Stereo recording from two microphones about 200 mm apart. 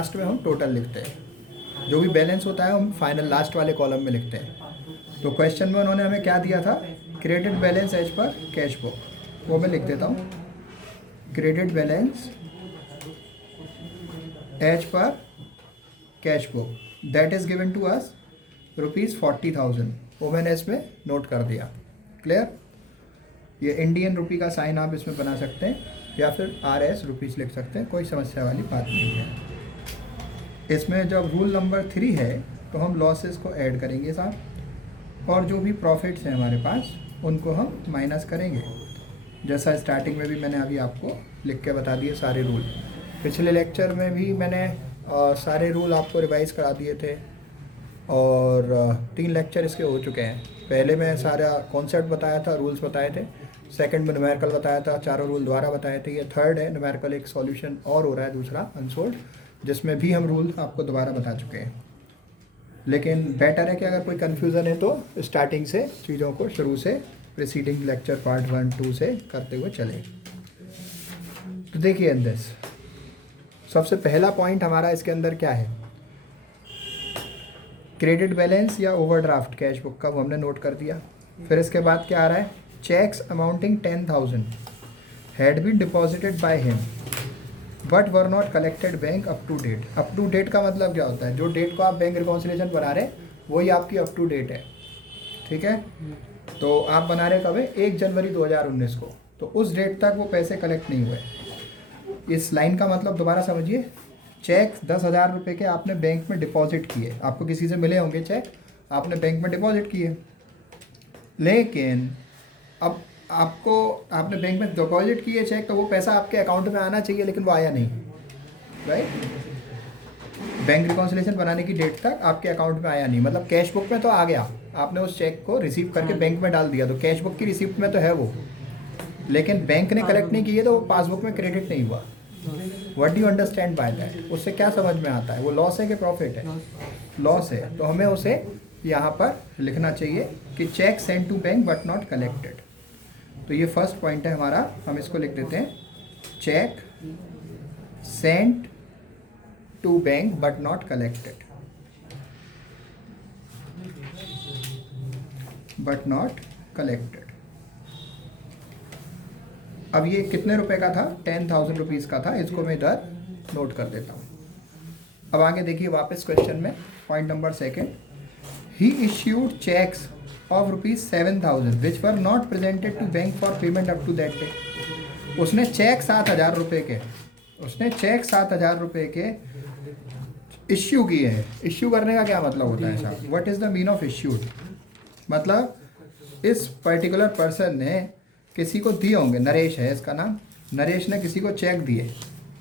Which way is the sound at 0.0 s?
55° left (ahead or behind).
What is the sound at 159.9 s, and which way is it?
Speech, 55° left (ahead or behind).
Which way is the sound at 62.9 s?
55° left (ahead or behind).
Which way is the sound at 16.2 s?
55° left (ahead or behind).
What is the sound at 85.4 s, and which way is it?
Speech, 55° left (ahead or behind).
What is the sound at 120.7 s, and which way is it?
Speech, 55° left (ahead or behind).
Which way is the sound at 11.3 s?
55° left (ahead or behind).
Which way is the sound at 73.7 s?
60° left (ahead or behind).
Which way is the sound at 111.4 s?
45° left (ahead or behind).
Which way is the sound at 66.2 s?
60° left (ahead or behind).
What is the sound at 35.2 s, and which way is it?
A man's voice, 55° left (ahead or behind).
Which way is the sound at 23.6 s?
55° left (ahead or behind).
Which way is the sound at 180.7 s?
50° left (ahead or behind).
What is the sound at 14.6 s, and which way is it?
Speech, 55° left (ahead or behind).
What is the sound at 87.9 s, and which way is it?
Speech, 55° left (ahead or behind).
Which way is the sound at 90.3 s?
55° left (ahead or behind).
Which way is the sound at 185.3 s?
55° left (ahead or behind).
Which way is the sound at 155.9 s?
55° left (ahead or behind).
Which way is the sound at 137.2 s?
55° left (ahead or behind).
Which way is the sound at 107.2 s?
50° left (ahead or behind).